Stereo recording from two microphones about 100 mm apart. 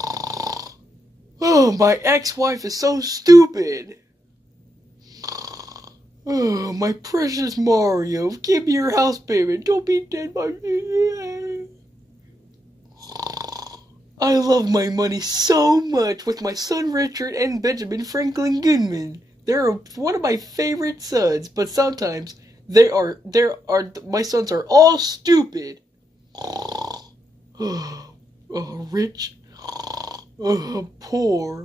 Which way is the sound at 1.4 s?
35° right (ahead or behind).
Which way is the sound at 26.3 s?
40° right (ahead or behind).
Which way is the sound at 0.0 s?
35° right (ahead or behind).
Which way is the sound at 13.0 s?
40° right (ahead or behind).